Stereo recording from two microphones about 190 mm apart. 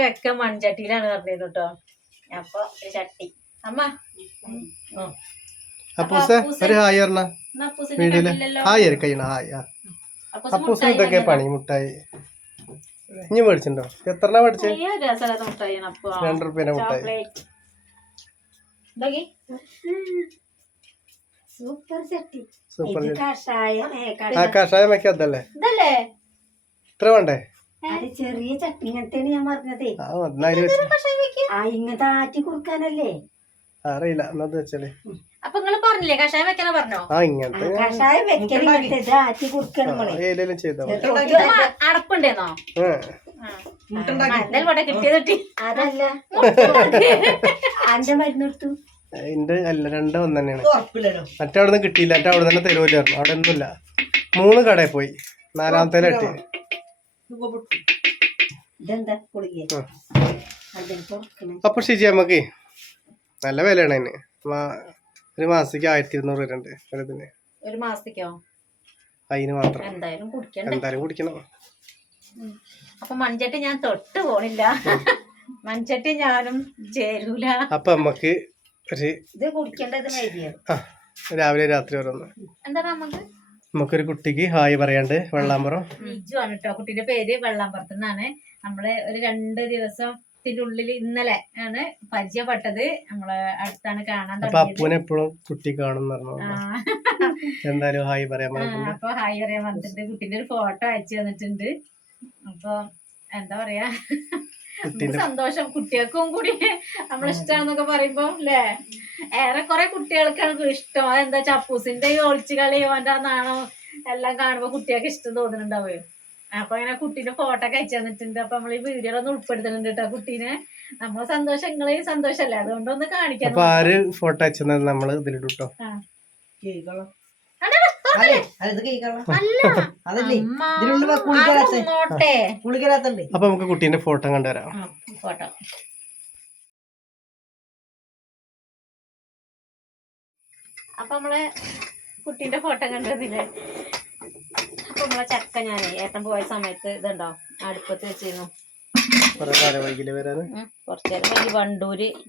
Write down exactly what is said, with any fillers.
ഒക്കെ മൺചട്ടിയിലാണ് പറഞ്ഞത് കേട്ടോ. അപ്പൊ ഒരു ചട്ടി അമ്മ ഇതൊക്കെ പണി മുട്ടായി ഇനി മേടിച്ചിട്ടുണ്ടോ? എത്ര മേടിച്ചേ? രണ്ട് റുപ്യന്റെ മുട്ടായി. സൂപ്പർ ചട്ടി സൂപ്പർ കഷായം വെക്കാത്തല്ലേ? ഇത്ര വേണ്ടേ? ചെറിയ ചട്ടി ഇങ്ങനത്തെയാണ് ഞാൻ പറഞ്ഞതേ. ഇങ്ങനത്തെ ആറ്റി കുറുക്കാനല്ലേ? അറിയില്ല എന്നത് വെച്ചാലേ. അപ്പൊ നിങ്ങള് പറഞ്ഞില്ലേ കഷായം വെക്കാനാ പറഞ്ഞോ? ആ ഇങ്ങനത്തെ കഷായം വെക്കല് ആറ്റി കുറുക്കണം. അടപ്പുണ്ടേന്നോ? കിട്ടിയത് അതല്ല അന്റെ മരുന്നെടുത്തു. എന്റെ അല്ല രണ്ടും ഒന്ന് തന്നെയാണ്. മറ്റേ അവിടെ നിന്ന് കിട്ടിയില്ല. മറ്റേ അവിടെ തന്നെ തരുമല്ലോ. അവിടെ ഒന്നുമില്ല. മൂന്ന് കടയിൽ പോയി. നാലാമത്തെ എട്ടി അപ്പൊ ഷിജി നമുക്ക് നല്ല വിലയാണ് അതിന്. ഒരു മാസത്തേക്ക് ആയിരത്തി ഇരുന്നൂറ് രൂപ ഉണ്ട് അതിന്. ഒരു മാസത്തേക്കോ? അതിന് മാത്രം എന്തായാലും കുടിക്കണം. അപ്പൊ മൺചട്ടി ഞാൻ തൊട്ട് പോണില്ല. മൺചട്ടി ഞാനും ചേരൂല. അപ്പൊ നമ്മക്ക് ഒരു ഇത് കുടിക്കേണ്ടത് രാവിലെ രാത്രി ഓരോന്ന്. എന്താണ് നമുക്ക് നമുക്കൊരു കുട്ടിക്ക് ഹായ് പറയാണ്ട്. വെള്ളാമ്പുറം ബിജു ആണ് കേട്ടോ കുട്ടിയുടെ പേര്. വെള്ളാമ്പുറത്ത് നിന്നാണ്. നമ്മള് ഒരു രണ്ട് ദിവസത്തിന്റെ ഉള്ളിൽ ഇന്നലെ ആണ് പരിചയപ്പെട്ടത്. നമ്മള് അടുത്താണ് കാണാൻ. അപ്പൂനെ എപ്പോഴും കുട്ടി കാണും എന്തായാലും ഹായ് പറയാൻ പറഞ്ഞിട്ടുണ്ട്. അപ്പൊ ഹായ് പറയാൻ പറഞ്ഞിട്ടുണ്ട്. കുട്ടിന്റെ ഒരു ഫോട്ടോ അയച്ചു തന്നിട്ടുണ്ട്. അപ്പൊ എന്താ പറയാ സന്തോഷം. കുട്ടികൾക്കും കൂടി നമ്മളിഷ്ടാന്നൊക്കെ പറയുമ്പോ അല്ലേ, ഏറെ കുറെ കുട്ടികൾക്കാണ് ഇഷ്ടം. അതെന്താ ചപ്പൂസിന്റെ ഈ ഒളിച്ചു കളിയോ അവന്റെ നാണോ എല്ലാം കാണുമ്പോ കുട്ടികൾക്ക് ഇഷ്ടം തോന്നുന്നുണ്ടാവോ. അപ്പൊ അങ്ങനെ കുട്ടീന്റെ ഫോട്ടോ ഒക്കെ അയച്ചു തന്നിട്ടുണ്ട്. അപ്പൊ നമ്മൾ ഈ വീഡിയോ ഒന്ന് ഉൾപ്പെടുത്തുന്നുണ്ട് കേട്ടോ കുട്ടീനെ. നമ്മളെ സന്തോഷം നിങ്ങളെയും സന്തോഷല്ലേ, അതുകൊണ്ടൊന്ന് കാണിക്കാം. ഫോട്ടോ അയച്ചു നമ്മള് ഇതിലിട്ടോ. അപ്പൊ നമുക്ക് കുട്ടീന്റെ ഫോട്ടോ കണ്ടുവരാം. ഫോട്ടോ അപ്പൊ നമ്മളെ കുട്ടീന്റെ ഫോട്ടോ കണ്ടുവന്നില്ലേ? അപ്പൊ നമ്മളെ ചക്ക ഞാനേ ഏട്ടൻ പോയ സമയത്ത് ഇതുണ്ടോ അടുപ്പത്ത് വെച്ചിരുന്നു. കുറച്ചേരം വൈകി വണ്ടൂര്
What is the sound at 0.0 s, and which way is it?
Speech, centre (ahead or behind).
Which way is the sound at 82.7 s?
10° right (ahead or behind).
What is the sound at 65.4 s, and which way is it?
Speech, centre (ahead or behind).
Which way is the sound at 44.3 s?
5° left (ahead or behind).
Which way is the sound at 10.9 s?
10° left (ahead or behind).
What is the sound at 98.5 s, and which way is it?
Speech, 10° right (ahead or behind).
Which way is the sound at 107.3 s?
25° right (ahead or behind).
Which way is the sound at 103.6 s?
5° right (ahead or behind).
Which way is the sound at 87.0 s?
5° right (ahead or behind).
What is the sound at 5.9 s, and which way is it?
Speech, centre (ahead or behind).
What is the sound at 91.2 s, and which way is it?
Speech, 10° right (ahead or behind).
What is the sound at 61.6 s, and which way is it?
Speech, centre (ahead or behind).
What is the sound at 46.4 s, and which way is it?
Speech, 5° left (ahead or behind).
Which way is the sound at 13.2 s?
5° left (ahead or behind).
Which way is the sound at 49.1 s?
5° left (ahead or behind).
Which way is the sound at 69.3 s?
Centre (ahead or behind).